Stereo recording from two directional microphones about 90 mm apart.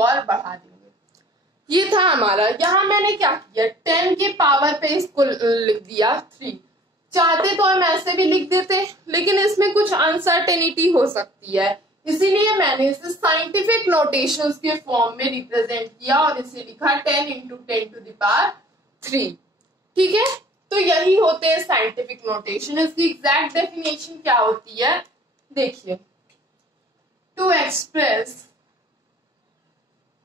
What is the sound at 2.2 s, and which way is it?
A woman's voice, 85° right.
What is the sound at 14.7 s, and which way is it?
A woman's voice, 45° right (ahead or behind).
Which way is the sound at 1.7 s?
60° right (ahead or behind).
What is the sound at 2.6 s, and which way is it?
A woman's voice, 40° right (ahead or behind).